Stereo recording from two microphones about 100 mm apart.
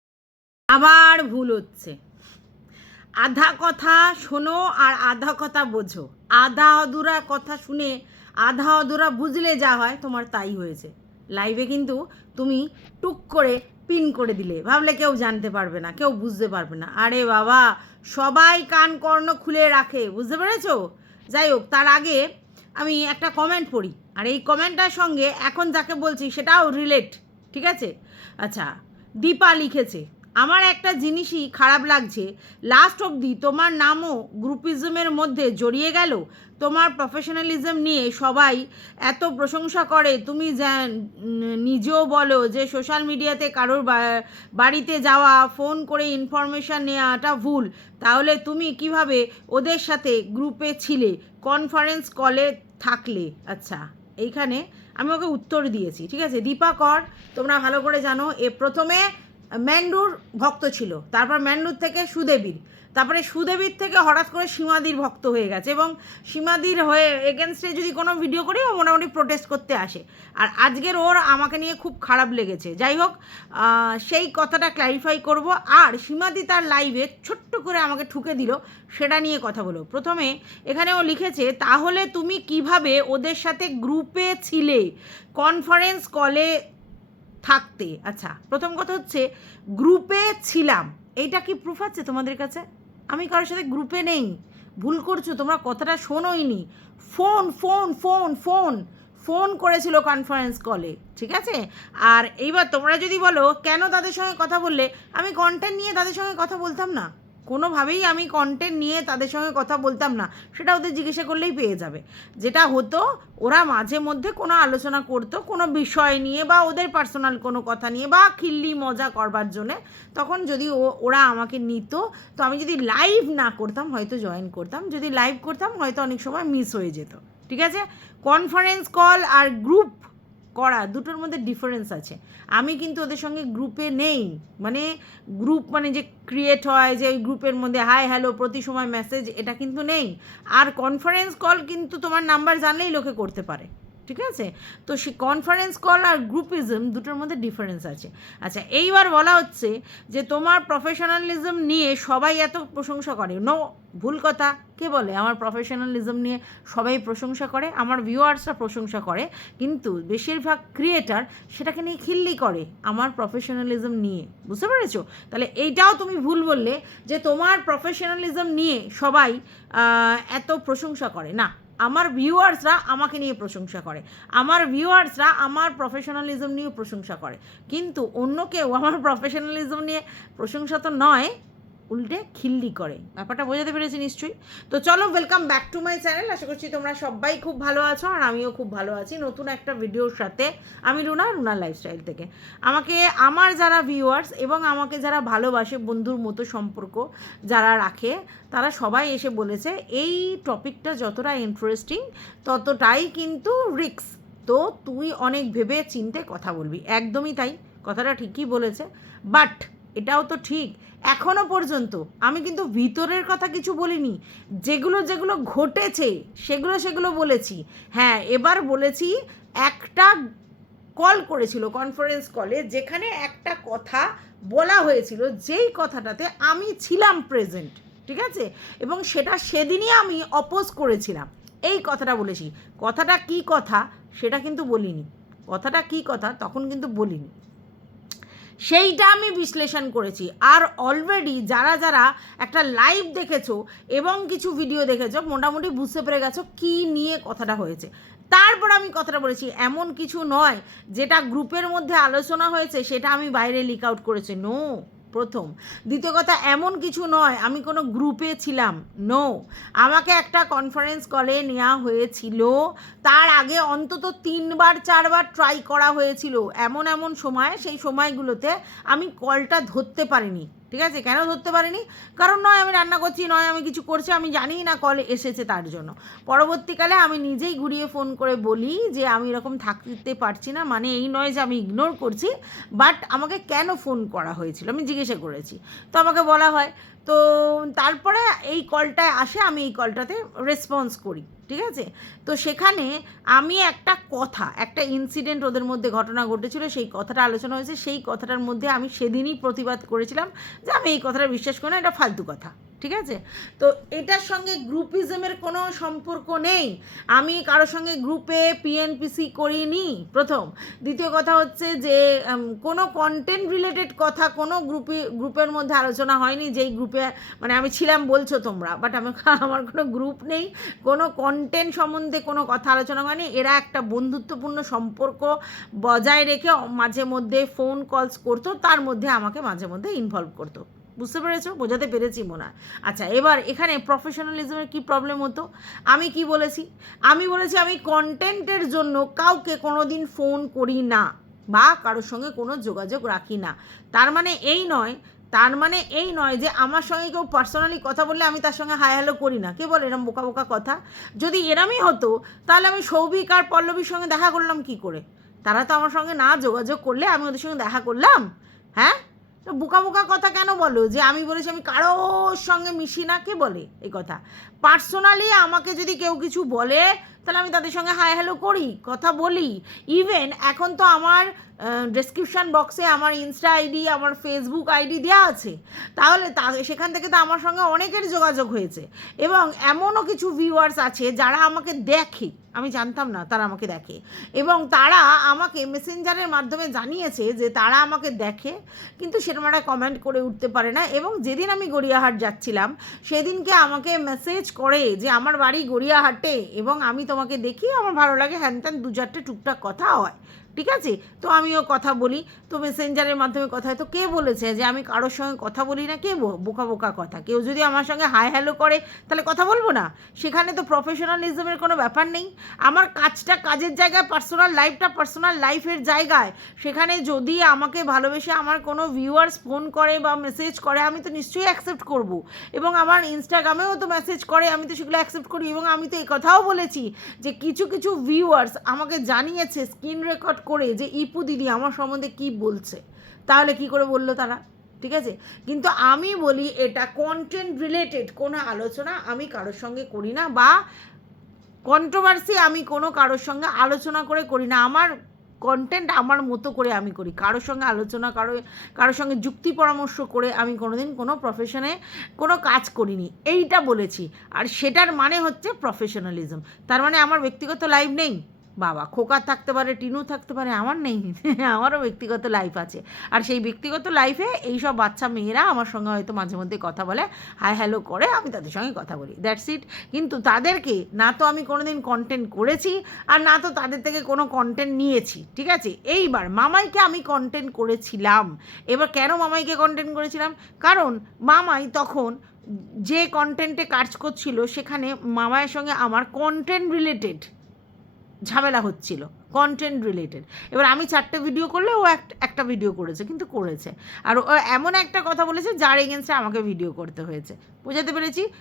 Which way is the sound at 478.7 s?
20° right (ahead or behind).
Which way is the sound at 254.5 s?
40° right (ahead or behind).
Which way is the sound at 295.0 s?
20° right (ahead or behind).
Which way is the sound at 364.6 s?
20° right (ahead or behind).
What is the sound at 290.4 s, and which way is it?
A woman's voice, 20° right (ahead or behind).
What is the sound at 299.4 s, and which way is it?
A woman's voice, 20° right (ahead or behind).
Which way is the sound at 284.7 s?
25° right (ahead or behind).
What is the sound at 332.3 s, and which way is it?
A woman's voice, 20° right (ahead or behind).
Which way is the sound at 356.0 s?
20° right (ahead or behind).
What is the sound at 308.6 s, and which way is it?
A woman's voice, 20° right (ahead or behind).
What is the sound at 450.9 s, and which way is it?
Speech, 30° right (ahead or behind).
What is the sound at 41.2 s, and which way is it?
Speech, 25° right (ahead or behind).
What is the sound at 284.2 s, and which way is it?
Speech, 10° right (ahead or behind).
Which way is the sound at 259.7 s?
25° right (ahead or behind).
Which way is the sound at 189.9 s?
20° right (ahead or behind).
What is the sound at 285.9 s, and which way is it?
Music, 20° right (ahead or behind).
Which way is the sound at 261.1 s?
20° right (ahead or behind).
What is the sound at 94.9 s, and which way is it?
A woman's voice, 25° right (ahead or behind).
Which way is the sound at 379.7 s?
25° right (ahead or behind).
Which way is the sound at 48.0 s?
15° right (ahead or behind).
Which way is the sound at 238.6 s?
20° right (ahead or behind).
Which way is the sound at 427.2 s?
20° right (ahead or behind).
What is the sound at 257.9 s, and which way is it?
A woman's voice, 15° right (ahead or behind).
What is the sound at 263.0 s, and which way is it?
A woman's voice, 25° right (ahead or behind).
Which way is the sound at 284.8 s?
15° right (ahead or behind).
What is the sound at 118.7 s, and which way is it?
Speech, 20° right (ahead or behind).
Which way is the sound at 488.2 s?
20° right (ahead or behind).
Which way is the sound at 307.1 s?
20° right (ahead or behind).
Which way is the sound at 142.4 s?
20° right (ahead or behind).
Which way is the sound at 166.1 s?
25° right (ahead or behind).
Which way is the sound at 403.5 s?
20° right (ahead or behind).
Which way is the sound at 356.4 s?
25° right (ahead or behind).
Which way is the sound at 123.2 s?
30° right (ahead or behind).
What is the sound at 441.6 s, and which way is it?
A woman's voice, 15° right (ahead or behind).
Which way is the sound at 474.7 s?
15° right (ahead or behind).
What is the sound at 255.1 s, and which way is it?
A woman's voice, 20° right (ahead or behind).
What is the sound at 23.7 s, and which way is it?
Speech, 15° right (ahead or behind).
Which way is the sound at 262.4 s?
10° right (ahead or behind).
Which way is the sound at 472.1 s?
15° right (ahead or behind).